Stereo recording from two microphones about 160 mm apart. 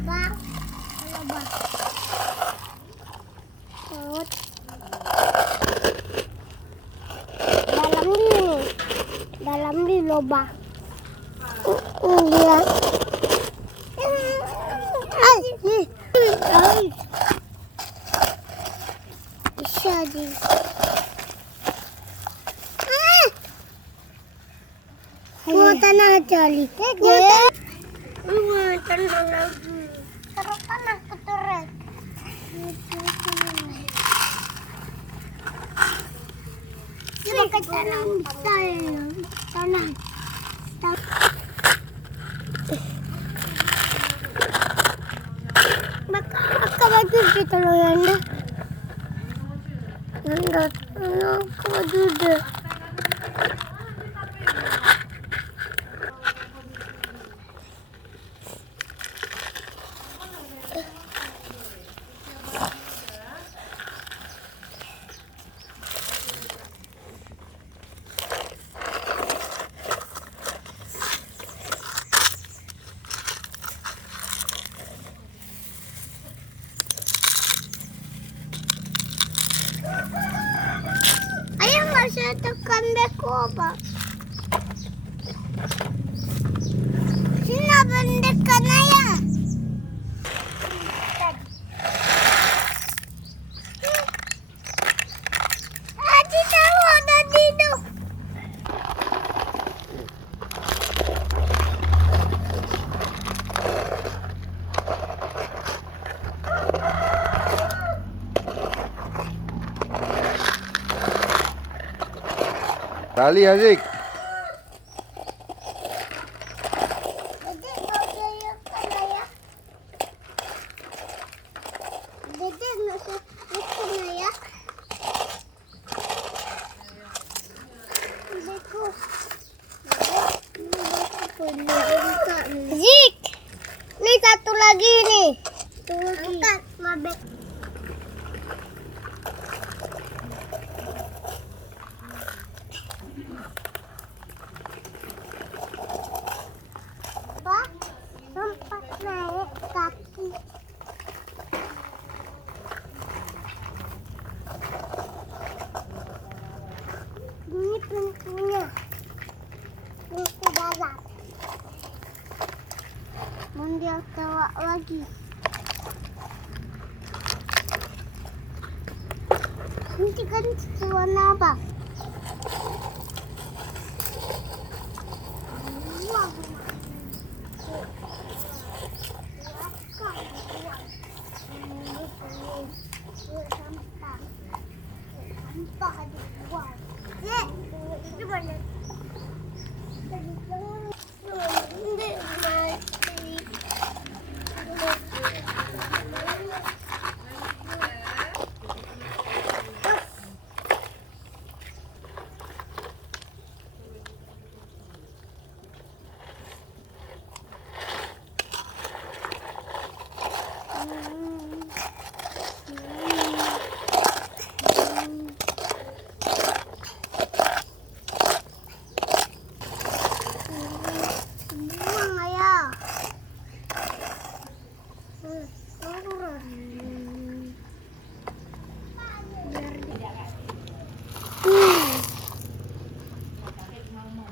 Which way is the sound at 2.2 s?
10° left (ahead or behind).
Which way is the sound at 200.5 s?
90° right.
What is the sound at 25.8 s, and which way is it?
A child's voice, 55° right (ahead or behind).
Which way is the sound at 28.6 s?
90° right.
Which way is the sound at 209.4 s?
10° left (ahead or behind).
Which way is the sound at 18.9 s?
60° right (ahead or behind).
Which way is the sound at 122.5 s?
25° right (ahead or behind).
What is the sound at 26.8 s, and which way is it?
A child's voice, 10° left (ahead or behind).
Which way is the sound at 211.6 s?
15° right (ahead or behind).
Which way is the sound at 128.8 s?
75° right (ahead or behind).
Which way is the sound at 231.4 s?
5° left (ahead or behind).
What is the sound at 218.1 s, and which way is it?
Biting, 45° right (ahead or behind).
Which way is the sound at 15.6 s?
65° right (ahead or behind).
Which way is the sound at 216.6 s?
10° right (ahead or behind).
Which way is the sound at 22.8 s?
20° right (ahead or behind).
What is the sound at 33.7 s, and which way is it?
Crumpling, 20° right (ahead or behind).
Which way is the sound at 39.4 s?
50° right (ahead or behind).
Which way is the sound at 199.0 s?
90° right.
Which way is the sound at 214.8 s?
15° right (ahead or behind).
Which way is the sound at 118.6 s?
45° right (ahead or behind).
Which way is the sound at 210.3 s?
20° right (ahead or behind).